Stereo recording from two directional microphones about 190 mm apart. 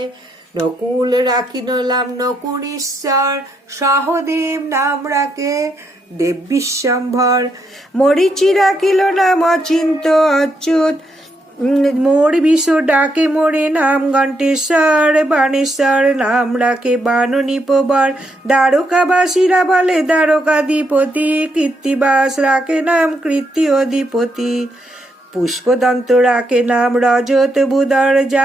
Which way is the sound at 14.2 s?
5° right (ahead or behind).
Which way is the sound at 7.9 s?
Centre (ahead or behind).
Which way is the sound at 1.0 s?
20° right (ahead or behind).